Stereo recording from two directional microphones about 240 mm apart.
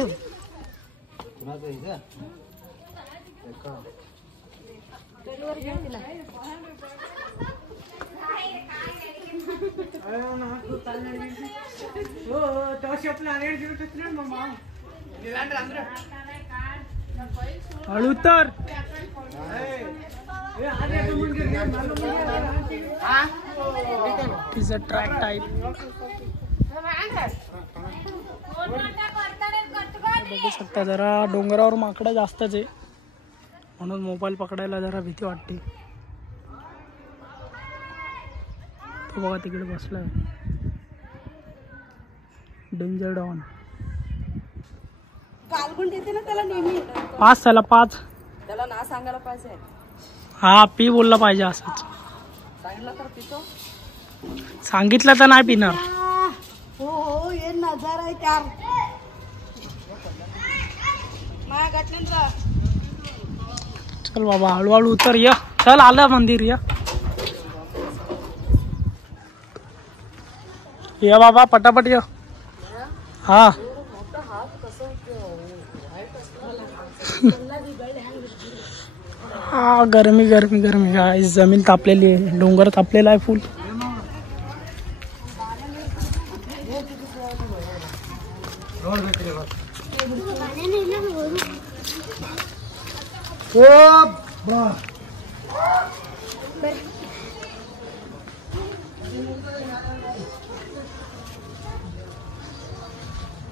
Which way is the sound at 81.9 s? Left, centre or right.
Centre.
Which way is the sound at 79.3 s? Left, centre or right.
Centre.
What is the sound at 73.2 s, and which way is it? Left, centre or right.
A man's voice, centre.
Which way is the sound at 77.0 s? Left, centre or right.
Centre.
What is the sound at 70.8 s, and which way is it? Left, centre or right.
A man's voice, left.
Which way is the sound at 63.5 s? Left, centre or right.
Centre.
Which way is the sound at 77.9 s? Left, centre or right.
Left.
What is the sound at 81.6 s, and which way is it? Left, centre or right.
Speech, centre.